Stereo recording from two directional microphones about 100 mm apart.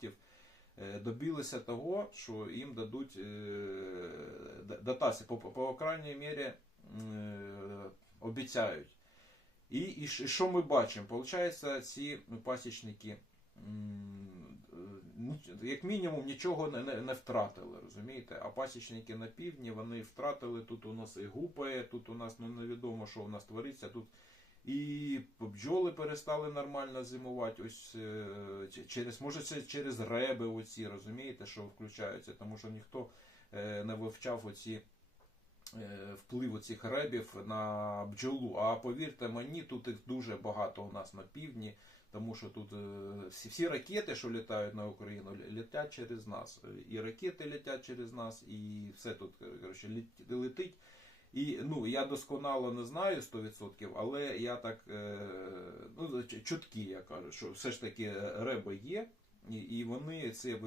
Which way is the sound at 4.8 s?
35° left (ahead or behind).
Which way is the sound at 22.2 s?
30° left (ahead or behind).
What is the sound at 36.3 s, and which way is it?
Speech, 35° left (ahead or behind).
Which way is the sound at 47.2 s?
35° left (ahead or behind).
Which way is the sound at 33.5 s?
35° left (ahead or behind).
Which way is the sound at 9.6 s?
35° left (ahead or behind).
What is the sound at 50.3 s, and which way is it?
A man's voice, 30° left (ahead or behind).